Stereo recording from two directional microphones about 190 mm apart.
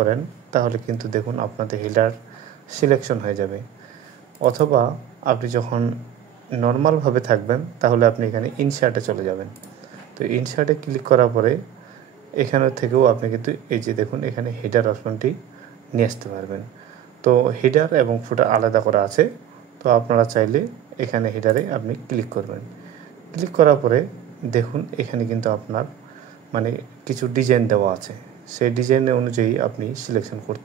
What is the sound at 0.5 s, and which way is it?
Speech, 40° right (ahead or behind).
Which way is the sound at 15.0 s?
35° right (ahead or behind).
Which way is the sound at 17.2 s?
40° right (ahead or behind).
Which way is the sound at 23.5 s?
45° right (ahead or behind).